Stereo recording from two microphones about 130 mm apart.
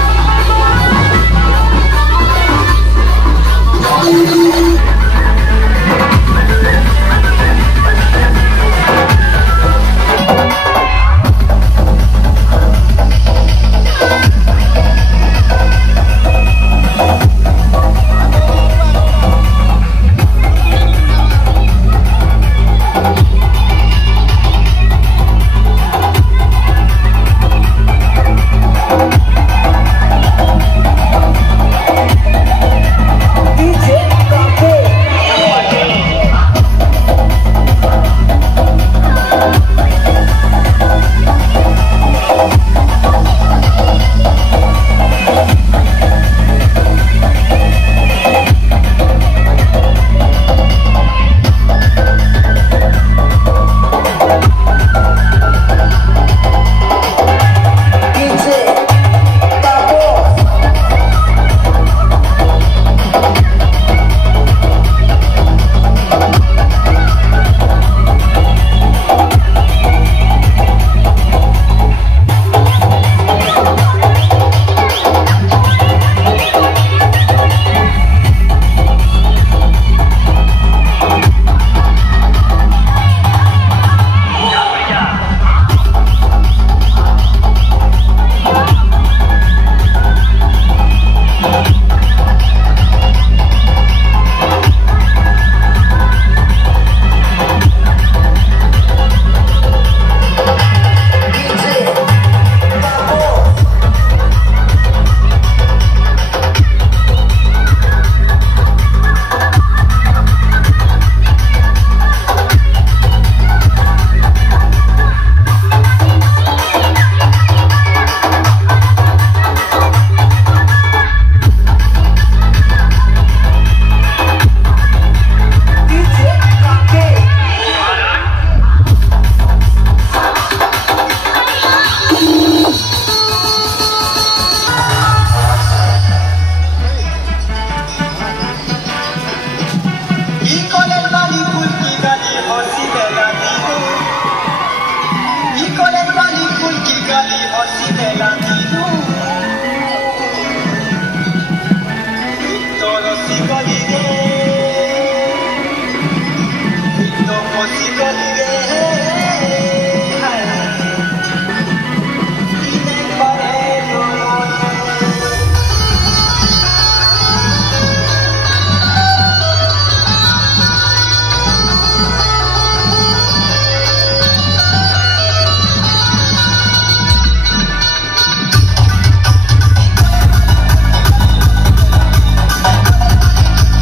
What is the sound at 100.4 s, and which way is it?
Music, 20° left (ahead or behind).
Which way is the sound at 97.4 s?
35° left (ahead or behind).